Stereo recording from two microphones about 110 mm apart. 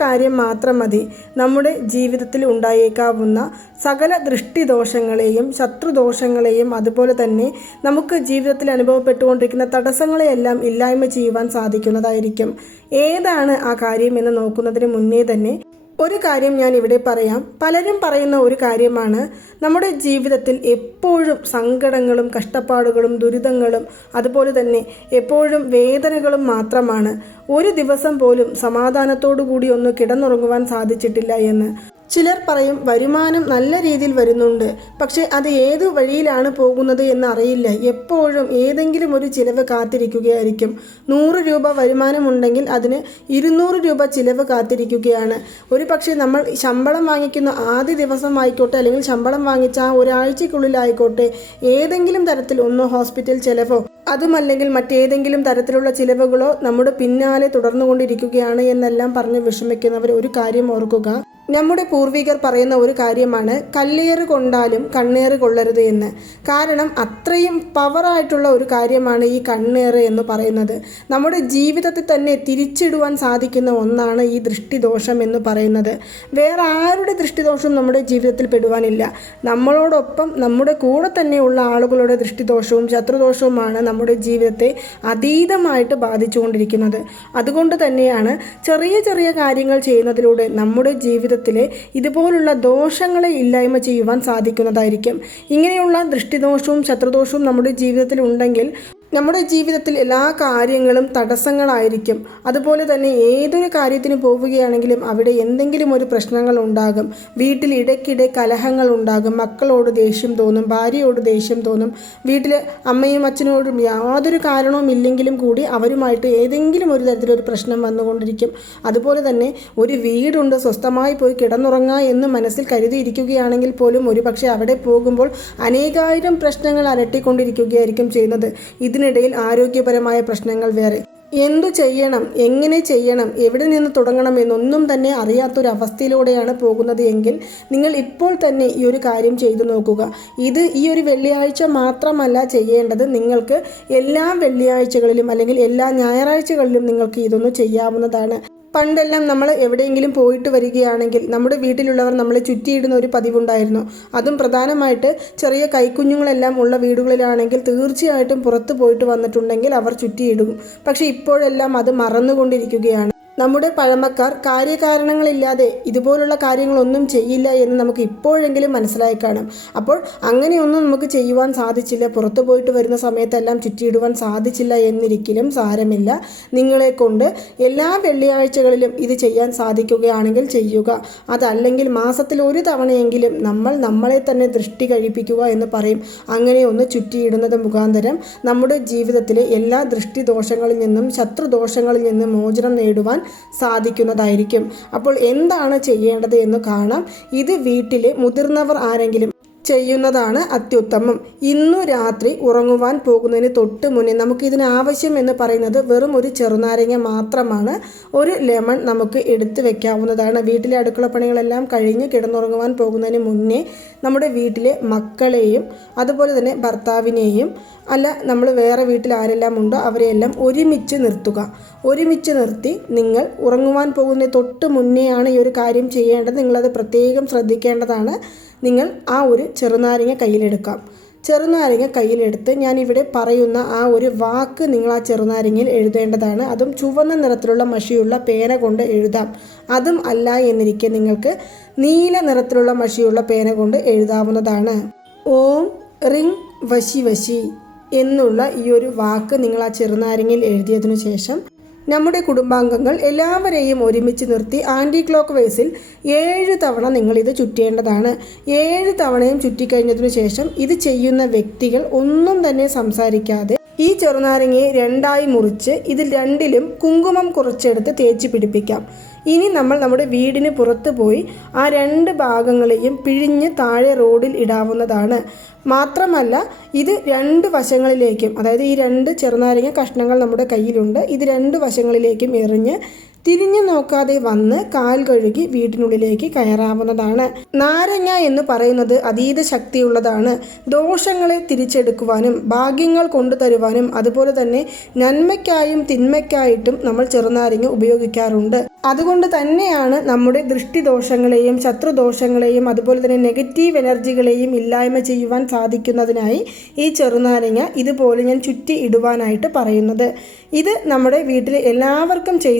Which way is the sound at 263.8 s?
25° left (ahead or behind).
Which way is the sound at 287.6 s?
25° left (ahead or behind).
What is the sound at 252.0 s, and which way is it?
A woman's voice, 25° left (ahead or behind).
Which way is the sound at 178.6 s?
45° left (ahead or behind).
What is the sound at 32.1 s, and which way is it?
A woman's voice, 35° left (ahead or behind).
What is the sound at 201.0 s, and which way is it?
A woman's voice, 25° left (ahead or behind).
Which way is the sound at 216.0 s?
30° left (ahead or behind).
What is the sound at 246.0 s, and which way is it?
A woman's voice, 30° left (ahead or behind).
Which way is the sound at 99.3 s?
35° left (ahead or behind).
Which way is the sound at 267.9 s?
35° left (ahead or behind).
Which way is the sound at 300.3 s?
90° right.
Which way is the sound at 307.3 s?
65° right (ahead or behind).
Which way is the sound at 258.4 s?
30° left (ahead or behind).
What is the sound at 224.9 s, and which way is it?
Speech, 45° left (ahead or behind).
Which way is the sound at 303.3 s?
90° right.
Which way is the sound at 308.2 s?
90° right.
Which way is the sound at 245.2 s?
30° left (ahead or behind).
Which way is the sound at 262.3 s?
35° left (ahead or behind).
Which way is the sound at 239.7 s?
30° left (ahead or behind).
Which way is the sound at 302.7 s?
70° right (ahead or behind).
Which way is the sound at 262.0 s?
20° left (ahead or behind).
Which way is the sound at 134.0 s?
25° left (ahead or behind).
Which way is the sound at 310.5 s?
90° right.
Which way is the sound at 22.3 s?
20° left (ahead or behind).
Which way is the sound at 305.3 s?
40° left (ahead or behind).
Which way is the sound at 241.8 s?
25° left (ahead or behind).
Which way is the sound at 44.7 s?
30° left (ahead or behind).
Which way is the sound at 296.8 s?
25° left (ahead or behind).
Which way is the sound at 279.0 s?
45° left (ahead or behind).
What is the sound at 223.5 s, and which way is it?
Speech, 25° left (ahead or behind).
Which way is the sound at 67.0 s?
30° left (ahead or behind).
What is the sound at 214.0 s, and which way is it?
A woman's voice, 20° left (ahead or behind).